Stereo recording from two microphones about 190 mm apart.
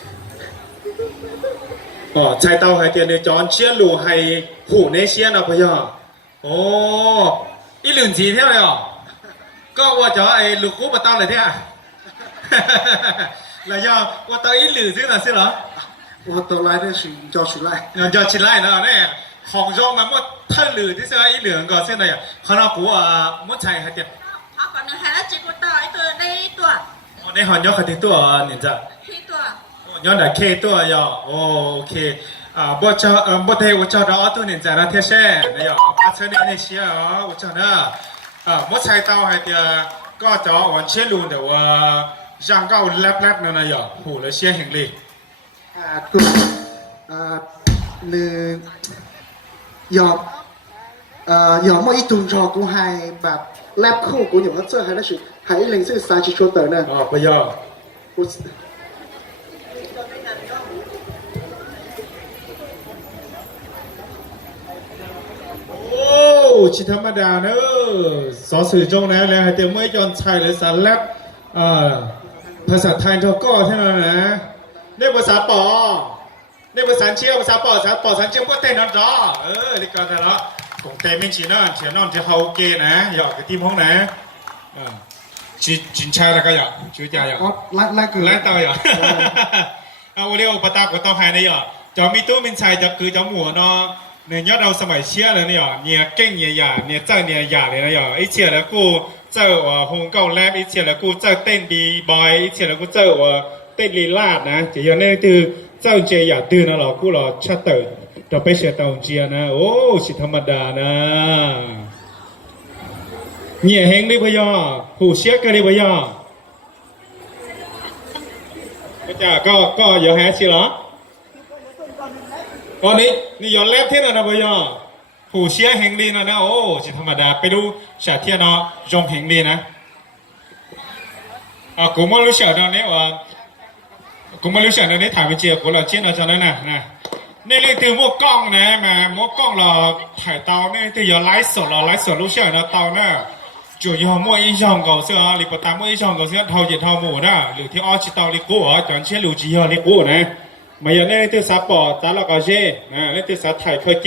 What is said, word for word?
哦，菜刀还点的装切路还虎那些呢朋友哦一轮几条哟ก็ว่าจะไอ้ลูกคู่มาต้อนเลยเนี่ยแล้วย่อว่าต้อนอีหลือซื้อหน่อยซื้อเหรอว่าต้อนไรได้สิจอชิไลจอชิไลเนาะเนี่ยของจงมันว่าถ้าหลือที่ซื้ออีเหลืองก็ซื้อหน่อยเขาเรากูอ่ะมุดชัยเขาเจ็บเขาก่อนหนึ่งให้แล้วจิตกูต่อไอ้ตัวในตัวในหอนย่อเขาที่ตัวเนี่ยจ้ะที่ตัวย้อนแต่เคตัวย่อโอเคอ่าบ่เจ้าบ่เทว่าเจ้าดอกตัวเนี่ยจ้ะนะเทเช่เนี่ยย่ออาเชนเนี่ยเชียร์ว่าเจ้าเนาะอ่ามดชัยเต้าให้เดียก็จะวันเชี่ยลุงแต่ว่าย่างก็แลบๆนั่นนะย่อโหเลยเชี่ยแห่งเลยอ่าตัวอ่าหนึ่งย่ออ่าย่อเมื่ออีตุนจอกูให้แบบแลบคู่กูอยู่ก็เจอให้ได้สิให้เล็งซื้อสายชิชวนเตอร์เนี่ยอ๋อไปย่อโอ้ชิธรรมดาเนอะสอสื่อจงนะแล้วให้เตรียมไว้จอนชายหรือสารแลบภาษาไทยทอก็ใช่ไหมนะในภาษาปอในภาษาเชี่ยวภาษาปอภาษาปอภาษาเชี่ยวก็เต้นนอนจ้อเออนี่ก็แต่ละของเต้ไม่ชีนอนเชียนอนจะเฮาเกนะหยอกกับทีมห้องนะจิจินชาแล้วก็หยอกช่วยใจหยอกไล่ไล่คือไล่ต่อหยอกเอาเรียกปตากดต่อหายในหยอกจอมีตู้มินชัยจะคือจอหัวเนาะเนี่ยยอดเราสมัยเชี่ยเลยเนี่ยเนี่ยเก่งเนี่ยหยาเนี่ยเจ้าเนี่ยหยาเลยนะหยาไอเชี่ยแล้วกูเจ้าว่าฮงเก้าแลบไอเชี่ยแล้วกูเจ้าเต้นบีบอยไอเชี่ยแล้วกูเจ้าว่าเต้นลีลาดนะจะย้อนนี่คือเจ้าเจียหยาตื่นนะหรอกูหรอชัดเตอร์เราไปเชียร์ตองเจียนะโอ้สิธรรมดานะเนี่ยเฮงได้พยาหูเชี่ยกันได้พยาก็จะก็ก็อย่าแฮชสิหรอตอนนี้นี่ย้อนแลบเท่านั้นนะพยาผู้เชี่ยแห่งดีนะนะโอ้จิธรรมดาไปดูชาเทียนเนาะจงแห่งดีนะอ่ะกูไม่รู้เสียตอนนี้ว่ากูไม่รู้เสียตอนนี้ถ่ายไปเจียกูเราเชี่ยนะจำได้นะนะนี่เลยถือพวกกล้องนะมาพวกกล้องเราถ่ายเตาเนี่ยถือย้อนไลฟ์สดเราไลฟ์สดรู้เสียนะเตาเนี่ยจุดยอมมั่วอีช่องเก่าเสื้อหรือปตามมั่วอีช่องเก่าเสื้อเท่าเจ็ดเท่าหมู่นะหรือที่อ้อชิตาลิกูอ๋อจอนเชี่ยหรือจีฮอลิกูนะมาอย่างนี้ที่สาปอร์ตาลากาเจนะนี่ที่สาไทยเคย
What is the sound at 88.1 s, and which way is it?
A man's voice, 45° left (ahead or behind).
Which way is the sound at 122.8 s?
40° left (ahead or behind).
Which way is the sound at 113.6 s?
40° left (ahead or behind).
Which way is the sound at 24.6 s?
65° left (ahead or behind).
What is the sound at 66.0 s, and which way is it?
A man's voice, 55° left (ahead or behind).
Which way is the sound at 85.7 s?
50° left (ahead or behind).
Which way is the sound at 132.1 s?
40° left (ahead or behind).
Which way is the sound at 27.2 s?
60° left (ahead or behind).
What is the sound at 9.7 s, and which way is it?
Speech, 65° left (ahead or behind).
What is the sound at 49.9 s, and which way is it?
Speech, 55° left (ahead or behind).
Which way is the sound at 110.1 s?
45° left (ahead or behind).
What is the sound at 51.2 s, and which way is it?
A man's voice, 55° left (ahead or behind).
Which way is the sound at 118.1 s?
40° left (ahead or behind).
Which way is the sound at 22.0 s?
65° left (ahead or behind).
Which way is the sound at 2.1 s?
65° left (ahead or behind).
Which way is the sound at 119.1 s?
40° left (ahead or behind).